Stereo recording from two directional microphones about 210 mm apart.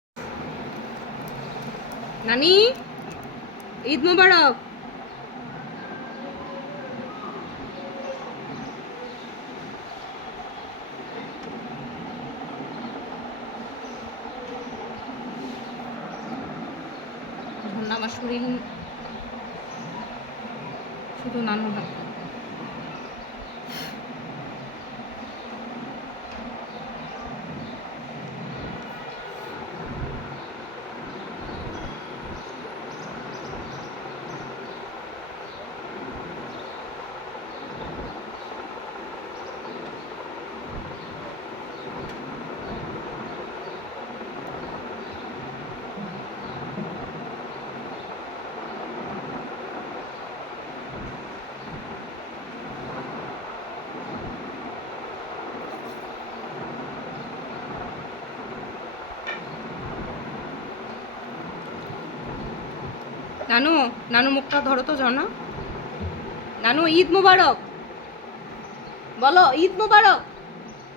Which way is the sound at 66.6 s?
30° left (ahead or behind).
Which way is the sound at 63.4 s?
40° left (ahead or behind).